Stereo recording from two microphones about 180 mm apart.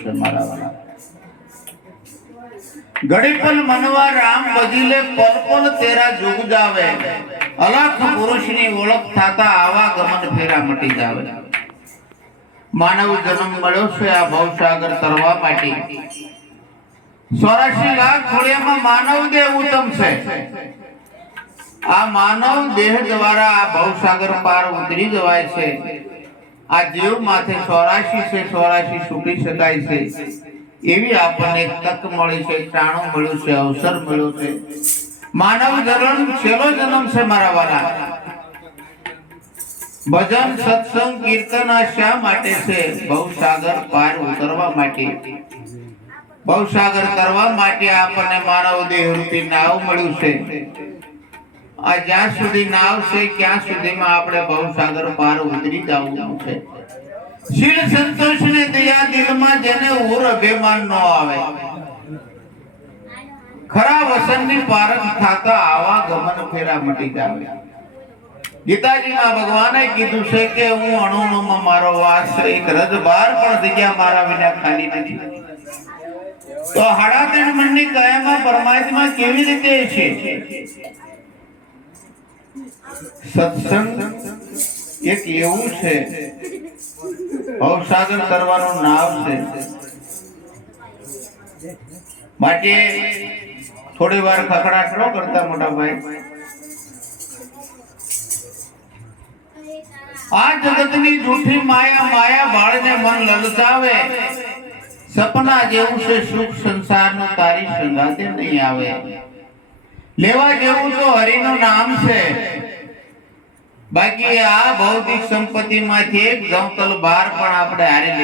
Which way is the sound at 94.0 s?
35° left (ahead or behind).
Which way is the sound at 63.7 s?
35° left (ahead or behind).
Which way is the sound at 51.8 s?
40° left (ahead or behind).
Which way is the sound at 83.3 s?
40° left (ahead or behind).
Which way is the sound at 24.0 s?
35° left (ahead or behind).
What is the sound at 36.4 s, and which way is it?
A man's voice, 35° left (ahead or behind).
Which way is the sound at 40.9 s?
40° left (ahead or behind).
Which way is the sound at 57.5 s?
40° left (ahead or behind).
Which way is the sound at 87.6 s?
35° left (ahead or behind).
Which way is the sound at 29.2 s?
35° left (ahead or behind).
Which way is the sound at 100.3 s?
40° left (ahead or behind).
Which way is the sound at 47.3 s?
40° left (ahead or behind).